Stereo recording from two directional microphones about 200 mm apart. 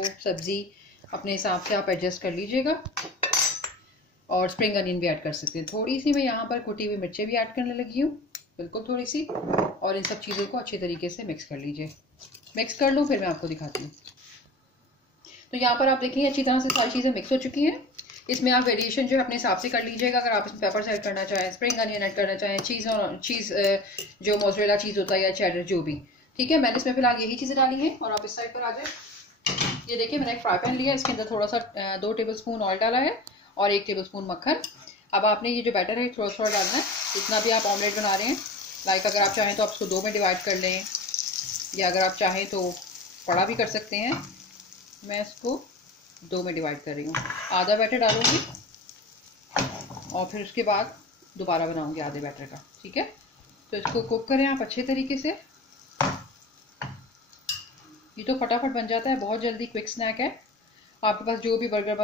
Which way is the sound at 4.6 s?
45° left (ahead or behind).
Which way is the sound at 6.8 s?
45° left (ahead or behind).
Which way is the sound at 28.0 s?
50° left (ahead or behind).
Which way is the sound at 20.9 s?
50° left (ahead or behind).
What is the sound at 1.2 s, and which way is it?
A woman's voice, 45° left (ahead or behind).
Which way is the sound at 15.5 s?
35° left (ahead or behind).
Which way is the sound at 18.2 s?
45° left (ahead or behind).